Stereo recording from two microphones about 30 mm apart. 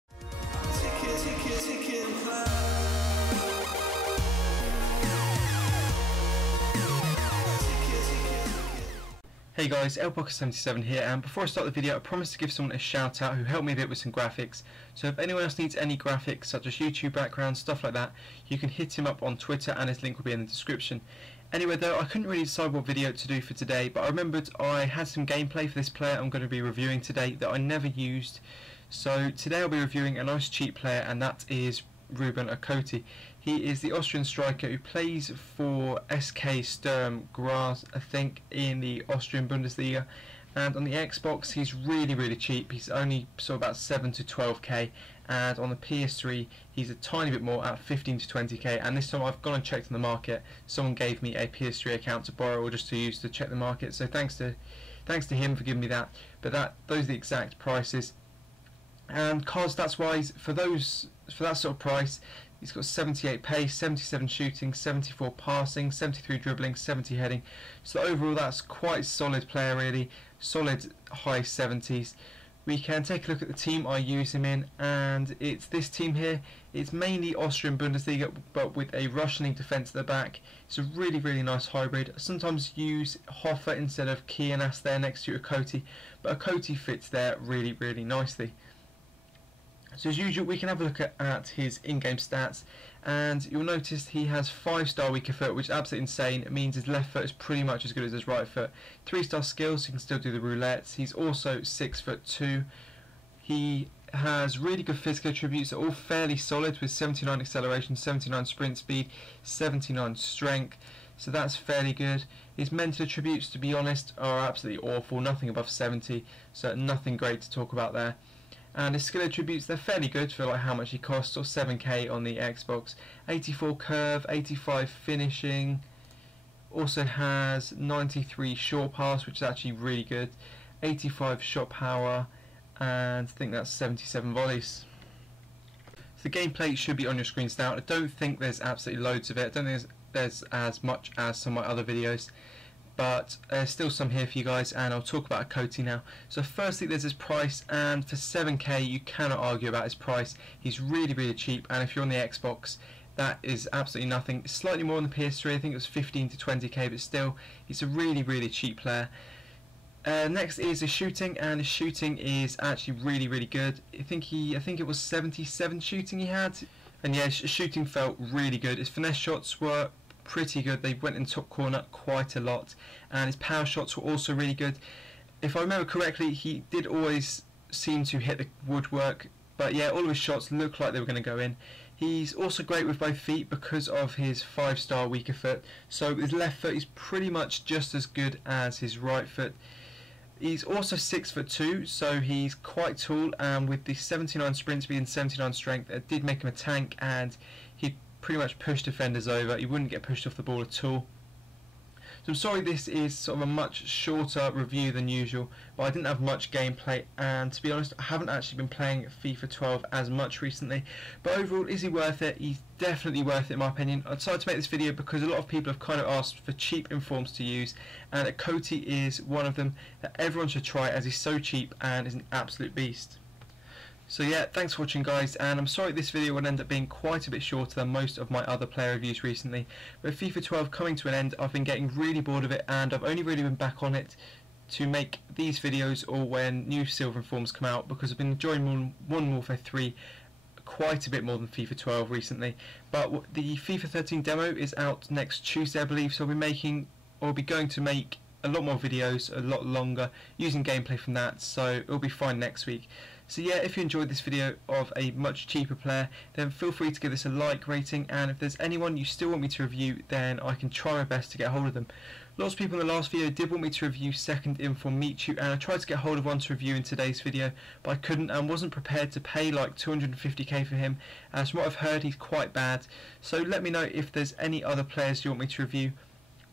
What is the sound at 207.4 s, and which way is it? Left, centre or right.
Speech, left.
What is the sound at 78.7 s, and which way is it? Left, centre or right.
Speech, left.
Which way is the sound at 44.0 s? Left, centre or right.
Left.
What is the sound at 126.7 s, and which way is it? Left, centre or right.
Speech, left.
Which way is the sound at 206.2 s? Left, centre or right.
Centre.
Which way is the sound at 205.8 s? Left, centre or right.
Centre.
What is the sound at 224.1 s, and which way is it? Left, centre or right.
Speech, centre.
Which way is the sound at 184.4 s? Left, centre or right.
Centre.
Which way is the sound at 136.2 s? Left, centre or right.
Centre.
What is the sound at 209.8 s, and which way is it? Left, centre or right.
A man's voice, centre.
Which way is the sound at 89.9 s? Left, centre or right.
Left.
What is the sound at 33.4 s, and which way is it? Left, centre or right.
Speech, centre.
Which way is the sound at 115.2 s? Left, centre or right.
Left.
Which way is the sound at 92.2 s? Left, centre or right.
Left.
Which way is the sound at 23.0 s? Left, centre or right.
Centre.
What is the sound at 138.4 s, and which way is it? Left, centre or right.
Speech, centre.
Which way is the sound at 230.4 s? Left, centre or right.
Centre.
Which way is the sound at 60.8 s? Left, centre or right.
Left.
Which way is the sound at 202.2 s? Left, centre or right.
Centre.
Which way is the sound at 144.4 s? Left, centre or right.
Centre.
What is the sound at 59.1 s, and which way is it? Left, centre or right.
Speech, centre.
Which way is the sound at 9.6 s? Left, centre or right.
Centre.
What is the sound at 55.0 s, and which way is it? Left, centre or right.
Speech, left.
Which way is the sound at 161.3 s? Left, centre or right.
Centre.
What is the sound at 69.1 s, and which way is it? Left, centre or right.
Speech, left.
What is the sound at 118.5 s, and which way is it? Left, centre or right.
Speech, left.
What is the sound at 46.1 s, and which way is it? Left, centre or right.
Speech, left.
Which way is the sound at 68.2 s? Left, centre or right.
Left.